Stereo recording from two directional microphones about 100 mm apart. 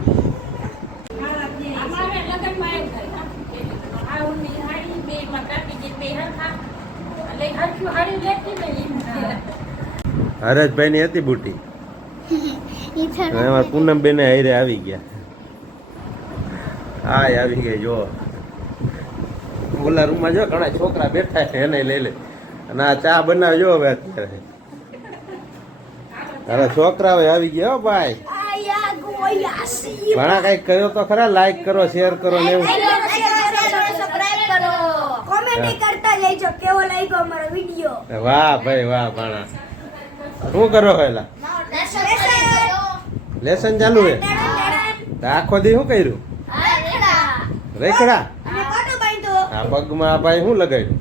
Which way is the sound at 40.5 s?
15° right (ahead or behind).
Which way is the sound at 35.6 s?
45° right (ahead or behind).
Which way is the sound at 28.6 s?
Centre (ahead or behind).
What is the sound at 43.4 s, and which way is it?
Speech, 35° right (ahead or behind).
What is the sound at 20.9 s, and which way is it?
A man's voice, 35° right (ahead or behind).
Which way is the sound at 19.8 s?
20° right (ahead or behind).